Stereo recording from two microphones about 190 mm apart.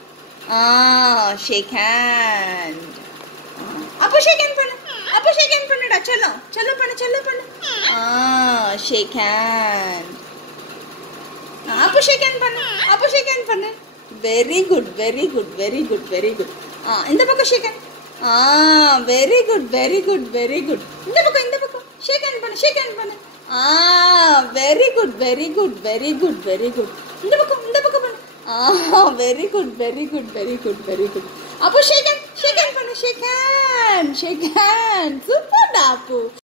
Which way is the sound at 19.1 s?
30° left (ahead or behind).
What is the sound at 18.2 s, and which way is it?
Baby cry, 60° left (ahead or behind).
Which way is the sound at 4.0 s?
35° left (ahead or behind).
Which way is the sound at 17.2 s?
35° left (ahead or behind).